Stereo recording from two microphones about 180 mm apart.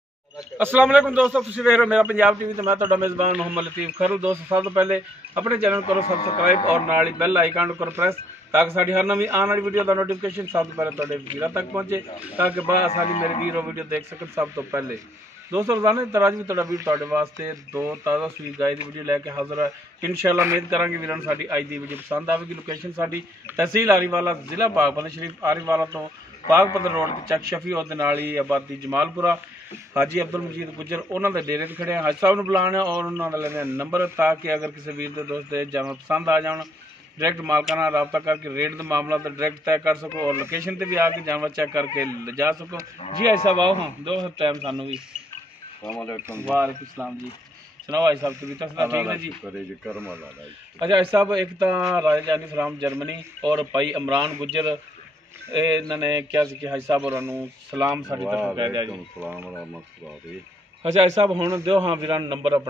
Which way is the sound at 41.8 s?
20° right (ahead or behind).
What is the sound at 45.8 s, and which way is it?
Speech, 5° left (ahead or behind).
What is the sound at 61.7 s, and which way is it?
A man's voice, 30° right (ahead or behind).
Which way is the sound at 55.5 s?
15° right (ahead or behind).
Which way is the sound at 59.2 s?
10° right (ahead or behind).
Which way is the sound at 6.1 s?
35° left (ahead or behind).